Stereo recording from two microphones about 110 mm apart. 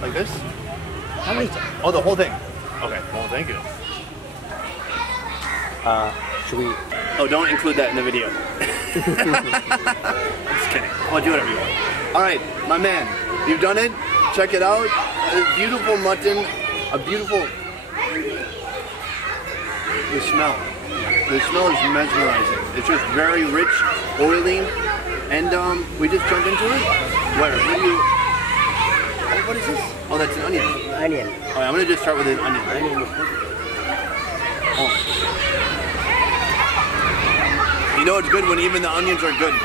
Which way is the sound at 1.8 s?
10° right (ahead or behind).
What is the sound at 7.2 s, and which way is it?
Speech, 15° right (ahead or behind).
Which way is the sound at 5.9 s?
40° left (ahead or behind).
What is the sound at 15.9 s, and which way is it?
Speech, 10° right (ahead or behind).